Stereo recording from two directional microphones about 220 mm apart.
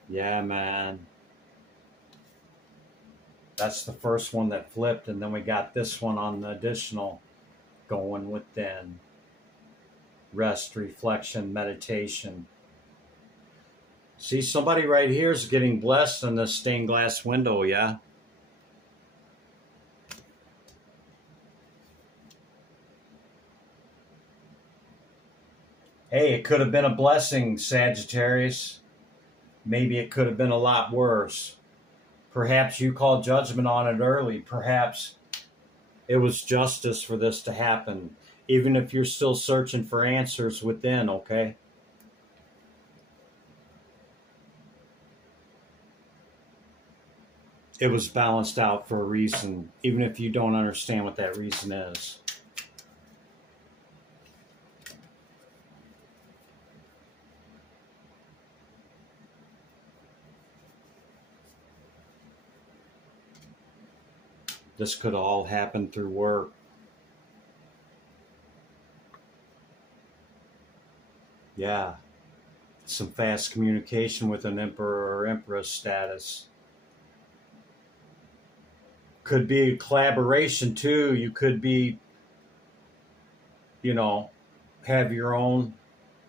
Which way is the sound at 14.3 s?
20° right (ahead or behind).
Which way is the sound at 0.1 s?
35° right (ahead or behind).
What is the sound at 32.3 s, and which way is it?
Speech, 10° right (ahead or behind).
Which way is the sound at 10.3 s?
10° right (ahead or behind).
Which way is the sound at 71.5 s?
20° right (ahead or behind).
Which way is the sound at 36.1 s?
35° right (ahead or behind).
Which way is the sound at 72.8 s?
20° right (ahead or behind).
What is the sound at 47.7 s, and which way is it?
Speech, 35° right (ahead or behind).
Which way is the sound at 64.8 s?
30° right (ahead or behind).